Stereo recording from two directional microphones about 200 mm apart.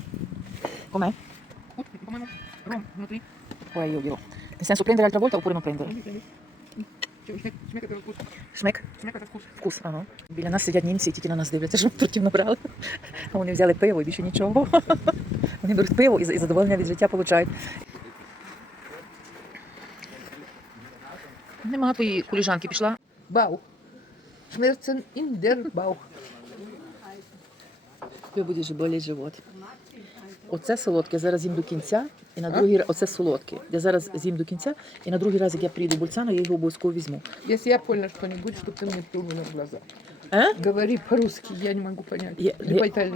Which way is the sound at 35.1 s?
30° right (ahead or behind).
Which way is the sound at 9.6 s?
10° right (ahead or behind).